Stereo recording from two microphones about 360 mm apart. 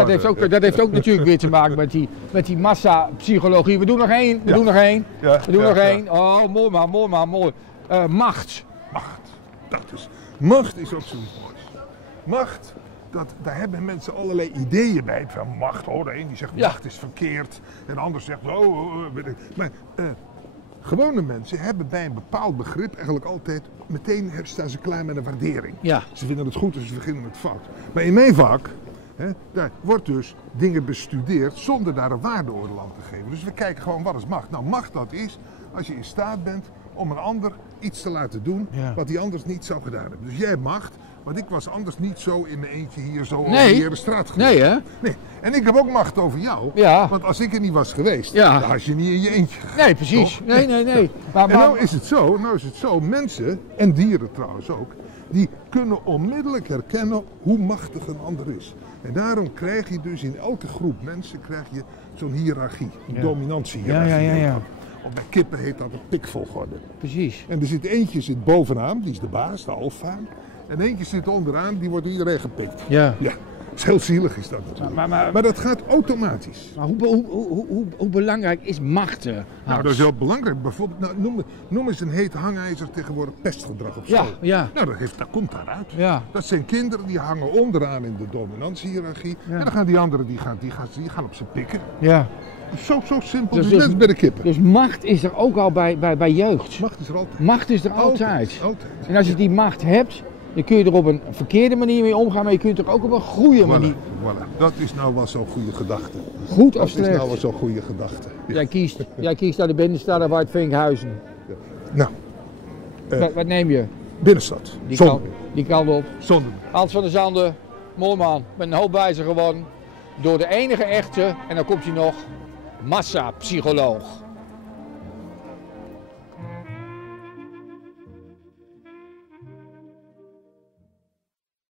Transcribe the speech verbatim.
Dat heeft, ook, dat heeft ook natuurlijk weer te maken met die, met die massapsychologie. We doen nog één, we ja. doen nog één, ja, we doen ja, nog ja. één. Oh, mooi maar, mooi maar, mooi. Uh, macht. Macht, dat is, macht is ook zoiets moois. Macht, dat, daar hebben mensen allerlei ideeën bij. Van macht, oh, de een die zegt ja. macht is verkeerd. En de ander zegt, oh, oh, oh. Maar uh, gewone mensen hebben bij een bepaald begrip eigenlijk altijd, meteen staan ze klaar met een waardering. Ja. Ze vinden het goed en ze beginnen met fout. Maar in mijn vak, hè, daar wordt dus dingen bestudeerd zonder daar een waardeoordeel aan te geven. Dus we kijken gewoon, wat is macht? Nou, macht dat is als je in staat bent om een ander iets te laten doen ja. wat hij anders niet zou gedaan hebben. Dus jij macht, want ik was anders niet zo in mijn eentje hier zo nee. over hier de straat gegaan. Nee, hè? Nee. En ik heb ook macht over jou, ja. want als ik er niet was geweest, ja. dan had je niet in je eentje gegaan. Nee, precies. Toch? Nee, nee, nee. Maar, en nou is het zo, nou is het zo, mensen, en dieren trouwens ook, die kunnen onmiddellijk herkennen hoe machtig een ander is. En daarom krijg je dus in elke groep mensen krijg je zo'n hiërarchie, een ja. dominantie-hiërarchie. Ja, ja, ja, ja. Of bij kippen heet dat een pikvolgorde. Precies. En er zit eentje zit bovenaan, die is de baas, de alfa. En eentje zit onderaan, die wordt iedereen gepikt. Ja. Ja. Heel zielig is dat natuurlijk. Maar, maar, maar, maar dat gaat automatisch. Maar hoe, hoe, hoe, hoe, hoe belangrijk is macht? Hans? Nou, dat is heel belangrijk. Bijvoorbeeld, nou, noem, noem eens een heet hangijzer tegenwoordig pestgedrag op school. Ja, ja. Nou, dat, heeft, dat komt daaruit. Ja. Dat zijn kinderen die hangen onderaan in de dominantie-hiërarchie. Ja. En dan gaan die anderen die gaan, die gaan, die gaan op ze pikken. Ja. Zo, zo simpel, dus, dus net dus, bij de kippen. Dus macht is er ook al bij, bij, bij jeugd. Macht is er altijd. Macht is er altijd. altijd. altijd. En als je die macht hebt, dan kun je er op een verkeerde manier mee omgaan, maar je kunt er ook op een goede voilà, manier. Voilà. Dat is nou wel zo'n goede gedachte. Goed of slecht? Dat is nou wel zo'n goede gedachte. Ja. Jij, kiest, jij kiest naar de binnenstad of uit Vinkhuizen. Ja. Nou. Uh, wat, wat neem je? Binnenstad. Die, kan, die kant op. Zonder. Hans van der Zanden, mooi man, met een hoop wijzer geworden. Door de enige echte, en dan komt hij nog, massapsycholoog.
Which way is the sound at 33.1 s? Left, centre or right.
Right.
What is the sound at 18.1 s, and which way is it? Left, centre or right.
Speech, right.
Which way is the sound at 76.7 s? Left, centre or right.
Left.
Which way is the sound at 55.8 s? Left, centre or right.
Right.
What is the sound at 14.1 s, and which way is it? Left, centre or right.
A man's voice, right.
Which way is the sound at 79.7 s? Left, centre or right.
Right.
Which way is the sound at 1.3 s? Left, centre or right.
Left.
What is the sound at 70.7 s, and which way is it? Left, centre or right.
Speech, right.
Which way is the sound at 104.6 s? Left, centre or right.
Right.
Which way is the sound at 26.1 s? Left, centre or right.
Right.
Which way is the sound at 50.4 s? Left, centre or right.
Left.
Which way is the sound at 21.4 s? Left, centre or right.
Right.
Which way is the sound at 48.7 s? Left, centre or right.
Right.